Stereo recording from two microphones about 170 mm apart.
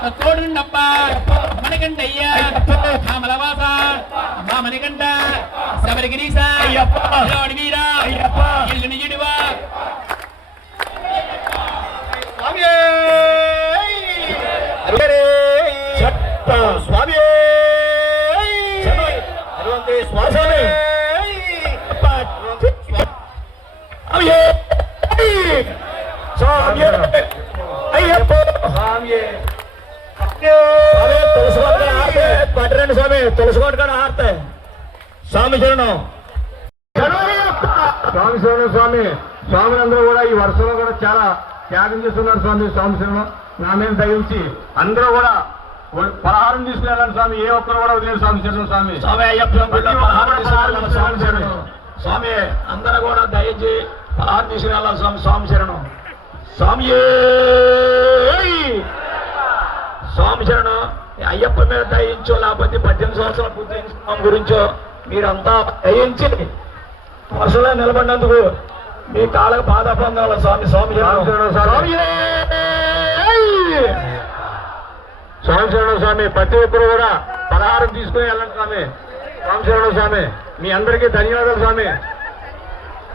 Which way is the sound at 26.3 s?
10° right (ahead or behind).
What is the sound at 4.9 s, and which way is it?
A man's voice, 15° left (ahead or behind).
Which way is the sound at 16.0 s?
10° left (ahead or behind).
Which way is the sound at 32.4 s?
10° right (ahead or behind).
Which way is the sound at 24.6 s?
Centre (ahead or behind).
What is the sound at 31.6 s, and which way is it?
Music, 10° right (ahead or behind).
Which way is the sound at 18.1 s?
10° left (ahead or behind).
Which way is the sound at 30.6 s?
20° right (ahead or behind).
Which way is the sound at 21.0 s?
10° left (ahead or behind).